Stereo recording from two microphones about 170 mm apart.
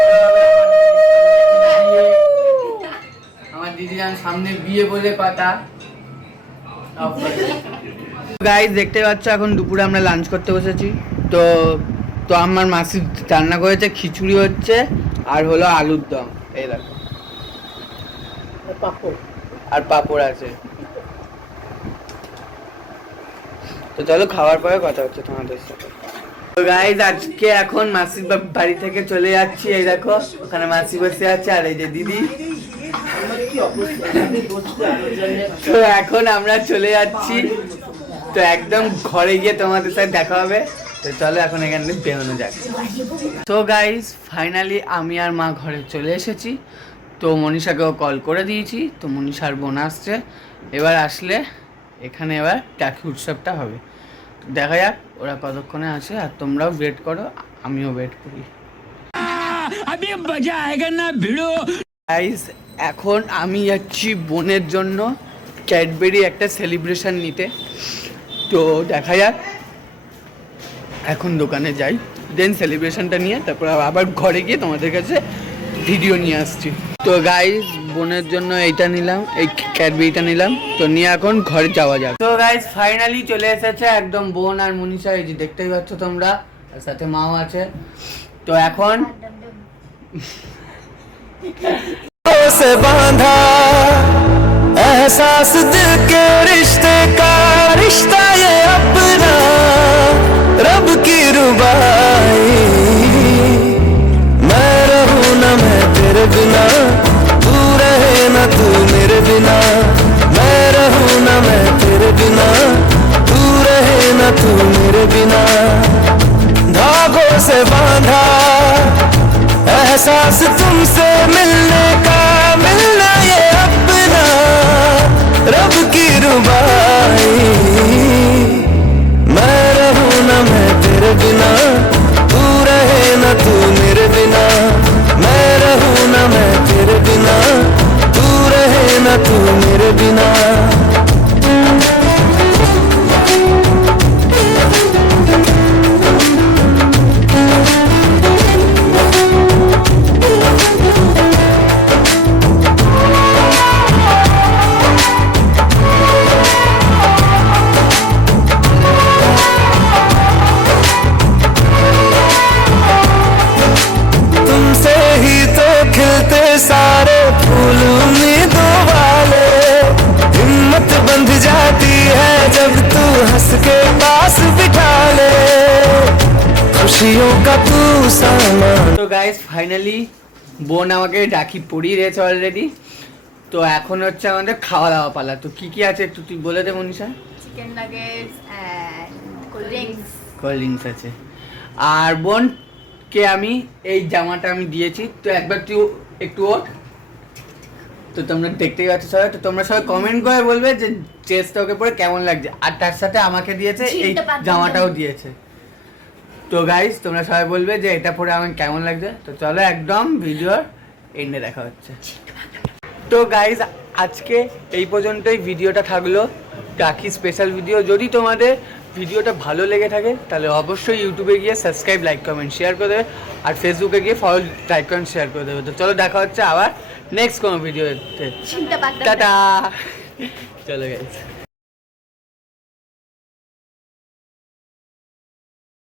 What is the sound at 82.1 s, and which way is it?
Speech, 15° left (ahead or behind).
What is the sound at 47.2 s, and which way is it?
Speech, centre (ahead or behind).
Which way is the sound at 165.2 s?
Centre (ahead or behind).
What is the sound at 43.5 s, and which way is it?
Speech, centre (ahead or behind).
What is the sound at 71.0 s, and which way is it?
Speech, centre (ahead or behind).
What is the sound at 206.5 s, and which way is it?
Speech, 15° left (ahead or behind).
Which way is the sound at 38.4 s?
10° left (ahead or behind).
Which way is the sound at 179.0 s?
10° left (ahead or behind).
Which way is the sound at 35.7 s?
10° left (ahead or behind).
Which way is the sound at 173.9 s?
Centre (ahead or behind).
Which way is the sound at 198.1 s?
25° left (ahead or behind).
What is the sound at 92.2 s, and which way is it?
Music, centre (ahead or behind).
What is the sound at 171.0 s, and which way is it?
Music, centre (ahead or behind).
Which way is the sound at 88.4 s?
10° left (ahead or behind).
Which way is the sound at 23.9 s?
5° right (ahead or behind).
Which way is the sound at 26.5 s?
5° left (ahead or behind).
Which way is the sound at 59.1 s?
Centre (ahead or behind).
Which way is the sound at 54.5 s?
Centre (ahead or behind).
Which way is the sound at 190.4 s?
10° left (ahead or behind).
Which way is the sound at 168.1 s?
Centre (ahead or behind).